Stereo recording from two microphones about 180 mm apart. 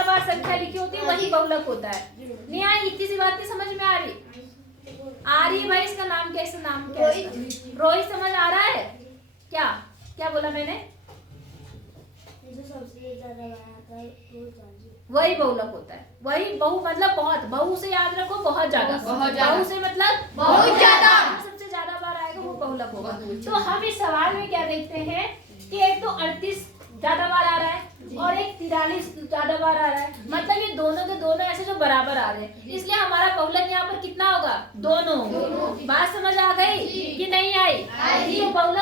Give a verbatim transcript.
संख्या लिखी होती है वही बहुलक होता है। नहीं आई, इतनी सी बात नहीं समझ में आ रही? आ रही भाई, इसका नाम क्या? इसका नाम क्या है? रोहित समझ आ रहा है क्या? क्या बोला मैंने? वही बहुलक होता है। वही बहु मतलब बहुत, बहु से याद रखो बहुत ज्यादा, बहु से मतलब बहुत ज्यादा, सबसे ज्यादा बार आएगा वो बहुलक होगा। तो हम इस सवाल में क्या देखते हैं कि एक तो अड़तीस ज्यादा बार आ रहा है और एक तिरालीस ज्यादा बार आ रहा है, मतलब ये दोनों के दोनों ऐसे जो बराबर आ रहे हैं, इसलिए हमारा बहुलक यहाँ पर कितना होगा? दोनों। बात समझ आ गई कि नहीं आई? तो बहुलक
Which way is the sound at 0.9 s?
15° right (ahead or behind).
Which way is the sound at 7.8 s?
15° right (ahead or behind).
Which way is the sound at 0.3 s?
15° right (ahead or behind).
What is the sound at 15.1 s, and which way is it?
A woman's voice, 15° right (ahead or behind).